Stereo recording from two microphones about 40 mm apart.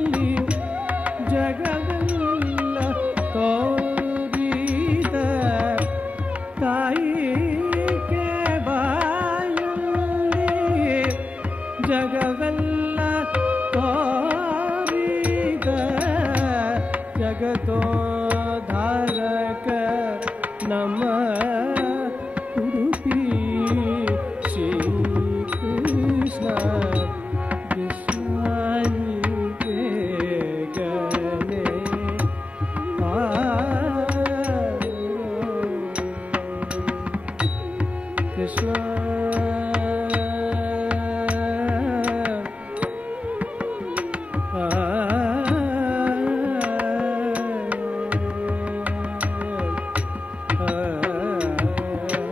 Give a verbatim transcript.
ಜಗವೆಲ್ಲ ತೋರಿದ ತಾಯಿಗೆ ಬಾಯಲ್ಲಿ ಜಗವೆಲ್ಲ ತೋರಿದ ಜಗತೋದ್ಧಾರಕ ನಮ್ಮ ಉಡುಪಿ ಶ್ರೀ ಕೃಷ್ಣ ವಿಶ್ವಾನಿ ಬೇಗನೆ ಕೃಷ್ಣ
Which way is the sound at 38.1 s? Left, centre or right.
Right.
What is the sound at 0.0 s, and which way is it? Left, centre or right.
Music, right.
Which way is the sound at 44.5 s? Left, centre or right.
Right.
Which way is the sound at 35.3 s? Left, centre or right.
Right.